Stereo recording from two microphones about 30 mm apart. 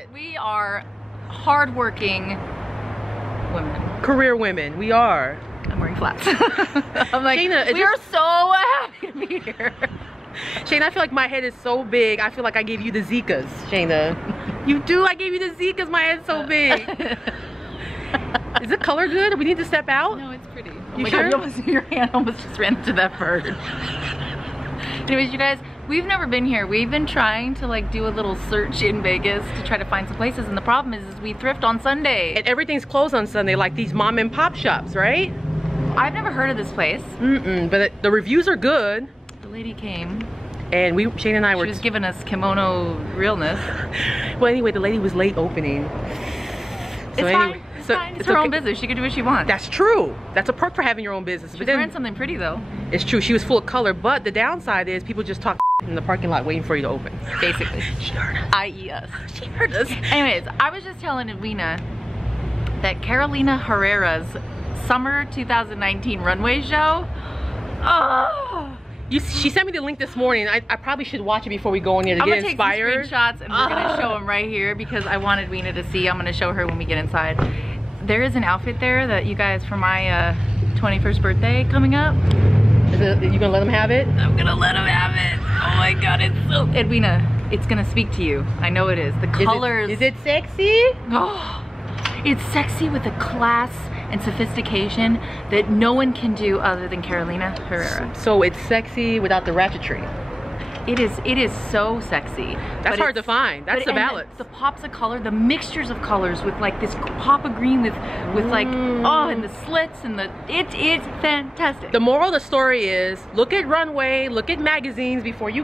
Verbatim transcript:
We are hardworking women. Career women, we are. I'm wearing flats. I'm like, Shayna, we just... are so happy to be here. Shayna, I feel like my head is so big. I feel like I gave you the Zikas, Shayna. You do, I gave you the Zikas, my head's so big. Is the color good? Do we need to step out? No, it's pretty. Oh you my sure? God, you almost, your hand almost just ran into that bird. Anyways, you guys, we've never been here. We've been trying to like do a little search in Vegas to try to find some places, and the problem is, is we thrift on Sunday. And everything's closed on Sunday, like these mom and pop shops, right? I've never heard of this place. Mm-mm, but it, the reviews are good. The lady came. And we, Shane and I were- She was giving us kimono realness. Well, anyway, the lady was late opening. So it's anyway, fine, it's so fine. It's, it's her okay. own business. She can do what she wants. That's true. That's a perk for having your own business. She's but then, wearing something pretty though. It's true, she was full of color, but the downside is people just talk in the parking lot waiting for you to open. Basically. She heard us. that is us. She heard us. Anyways, I was just telling Edwina that Carolina Herrera's summer two thousand nineteen runway show, oh! You, she sent me the link this morning. I, I probably should watch it before we go in here to I'm get inspired. I'm gonna take some screenshots and we're uh. gonna show them right here because I wanted Weena to see. I'm gonna show her when we get inside. There is an outfit there that you guys, for my uh, twenty-first birthday coming up. Is it, are you gonna let them have it? I'm gonna let them have it. Oh my God, it's so... Edwina, it's gonna speak to you. I know it is. The colors. Is it, is it sexy? Oh, it's sexy with a class and sophistication that no one can do other than Carolina Herrera. So it's sexy without the ratchetry. It is, it is so sexy. That's hard to find. That's the balance. The, the pops of color, the mixtures of colors with like this pop of green with, with mm. like, oh, and the slits and the, it is fantastic. The moral of the story is, look at runway, look at magazines before you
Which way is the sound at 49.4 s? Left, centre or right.
Centre.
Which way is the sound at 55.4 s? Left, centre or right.
Centre.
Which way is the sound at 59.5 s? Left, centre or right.
Centre.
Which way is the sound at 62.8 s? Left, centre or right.
Centre.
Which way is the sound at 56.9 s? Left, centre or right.
Centre.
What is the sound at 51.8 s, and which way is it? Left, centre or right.
A woman's voice, centre.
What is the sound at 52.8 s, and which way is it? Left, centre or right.
Speech, centre.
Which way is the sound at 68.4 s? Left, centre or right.
Left.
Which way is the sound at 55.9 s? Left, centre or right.
Centre.